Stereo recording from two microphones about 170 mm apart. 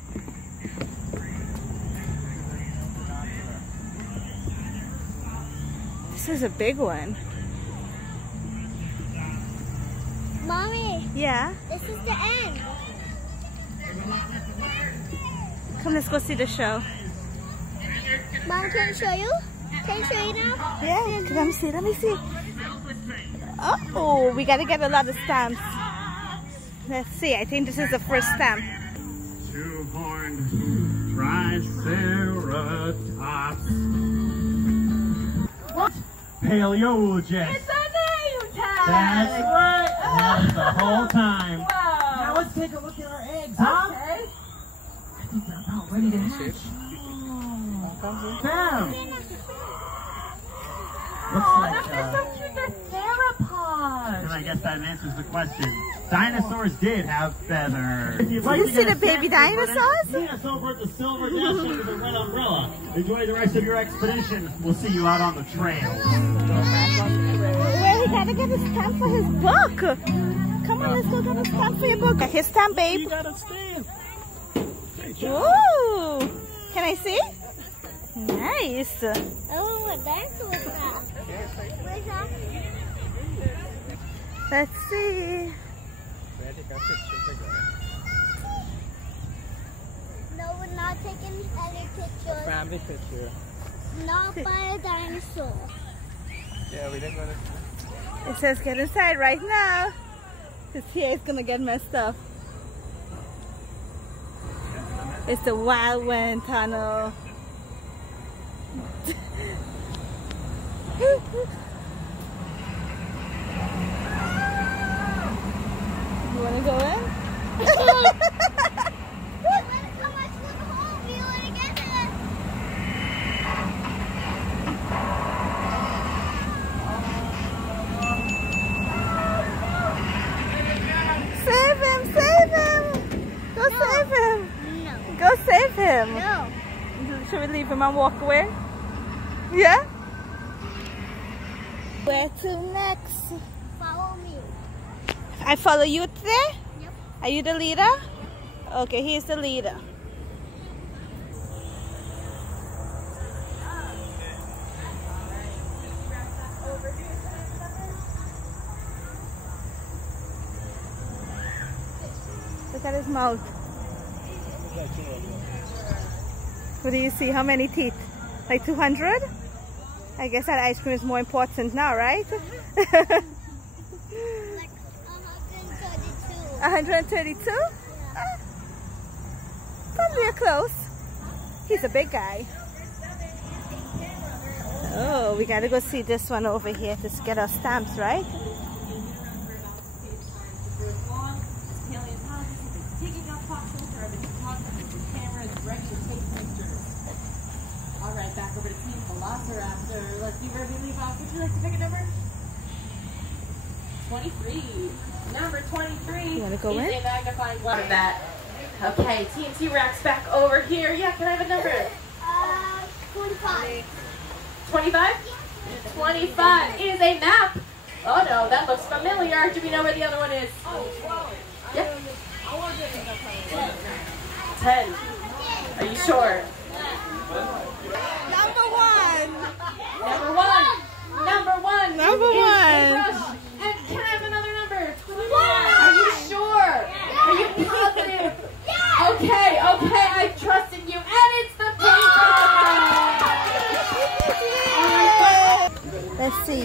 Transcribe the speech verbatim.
This is a big one. Mommy. Yeah? This is the end. Come, let's go see the show. Mom, can I show you? Can I show you now? Yeah, let me see, let me see. Oh, we gotta get a lot of stamps. Let's see, I think this is the first stamp. Two-horned Triceratops. What? Paleologist. It's a name tag! That's right! That was the whole time. Wow. Now let's take a look at our eggs, huh? Okay. I think they're about ready to hatch. Oh. Sam! Looks oh, like, uh, so cute. They're theropods. And I guess that answers the question. Dinosaurs did have feathers. Did you, you see the baby dinosaurs? See us over at the Silver Dash under the red umbrella. Enjoy the rest of your expedition. We'll see you out on the trail. Well, he gotta get a stamp for his book. Come on, let's go get a stamp for your book. His stamp, babe. You got a stamp. Ooh. Can I see? Nice. Oh, what dinosaur was that? Where's that? Let's see. No, we're not taking any pictures. Family picture. Not by a dinosaur. Yeah, we didn't go to... It says get inside right now. His hair is gonna get messed up. It's the Wild Wind Tunnel. You wanna go in? We wanna come out to the hole. We wanna get it. Save him! Save him! Go no. save him! No. Go save him! No. Should we leave him and walk away? Yeah? Where to next? Follow me. I follow you today? Yep. Are you the leader? Yep. Okay, he's the leader. Look at his mouth. What do you see? How many teeth? Like two hundred? I guess that ice cream is more important now, right? Like one hundred thirty-two. one hundred thirty-two? Yeah. Uh, probably you're close. He's a big guy. Oh, we gotta go see this one over here to get our stamps, right? Alright, back over to Team Velociraptor. Let's see where we leave off. Would you like to pick a number? twenty-three. Number twenty-three. You want to go in? A magnifying glass of that. Okay, Team T-Rex back over here. Yeah, can I have a number? Uh, twenty-five. twenty-five? twenty-five is a map. Oh no, that looks familiar. Do we know where the other one is? Oh, twelve. Yep. ten. Are you sure? Number one. Number one. Number one. Number one. And can I have another number? Are you sure? Are you positive? Okay, okay, I trust in you. And it's the pink one. Let's see.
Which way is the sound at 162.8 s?
15° right (ahead or behind).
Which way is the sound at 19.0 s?
30° left (ahead or behind).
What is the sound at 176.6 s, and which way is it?
Speech, 15° right (ahead or behind).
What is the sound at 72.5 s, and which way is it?
Speech, centre (ahead or behind).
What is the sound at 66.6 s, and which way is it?
Music, 30° left (ahead or behind).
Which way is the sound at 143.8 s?
60° left (ahead or behind).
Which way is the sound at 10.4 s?
30° left (ahead or behind).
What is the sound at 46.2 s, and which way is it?
Speech, 70° right (ahead or behind).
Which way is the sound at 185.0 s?
30° right (ahead or behind).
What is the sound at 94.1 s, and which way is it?
Speech, 35° left (ahead or behind).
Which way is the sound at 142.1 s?
30° right (ahead or behind).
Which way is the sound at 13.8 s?
45° left (ahead or behind).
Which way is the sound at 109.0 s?
25° right (ahead or behind).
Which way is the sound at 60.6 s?
40° right (ahead or behind).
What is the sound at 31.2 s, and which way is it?
Music, 5° right (ahead or behind).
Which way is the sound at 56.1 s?
Centre (ahead or behind).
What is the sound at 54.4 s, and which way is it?
Speech, 10° right (ahead or behind).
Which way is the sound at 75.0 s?
10° left (ahead or behind).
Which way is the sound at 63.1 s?
65° right (ahead or behind).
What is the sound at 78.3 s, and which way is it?
Speech, centre (ahead or behind).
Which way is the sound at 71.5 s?
25° right (ahead or behind).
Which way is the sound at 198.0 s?
35° right (ahead or behind).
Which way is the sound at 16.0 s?
10° left (ahead or behind).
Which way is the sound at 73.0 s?
30° right (ahead or behind).